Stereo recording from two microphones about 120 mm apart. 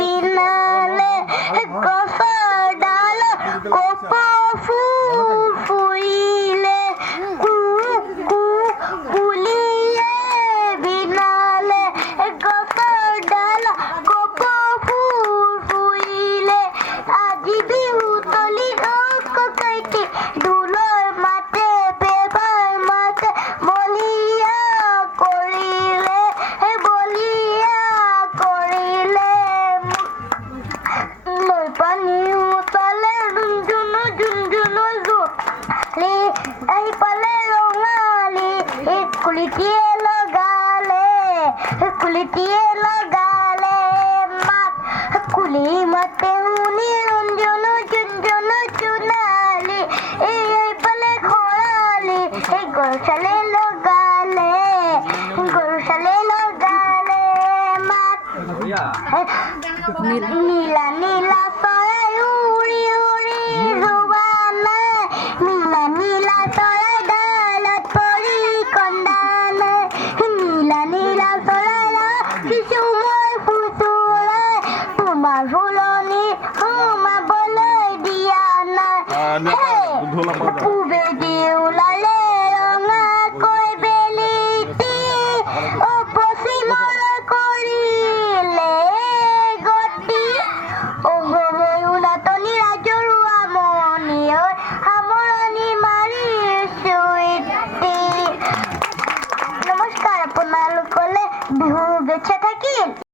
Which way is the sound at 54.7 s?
20° left (ahead or behind).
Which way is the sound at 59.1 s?
30° left (ahead or behind).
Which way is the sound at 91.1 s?
20° left (ahead or behind).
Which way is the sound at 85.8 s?
25° left (ahead or behind).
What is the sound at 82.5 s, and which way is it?
Music, 25° left (ahead or behind).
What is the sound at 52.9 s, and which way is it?
Child singing, 20° left (ahead or behind).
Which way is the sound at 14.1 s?
20° left (ahead or behind).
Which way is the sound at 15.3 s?
25° left (ahead or behind).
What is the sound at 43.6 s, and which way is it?
Music, 25° left (ahead or behind).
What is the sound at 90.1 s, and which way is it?
Children playing, 20° left (ahead or behind).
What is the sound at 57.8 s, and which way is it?
Child singing, 25° left (ahead or behind).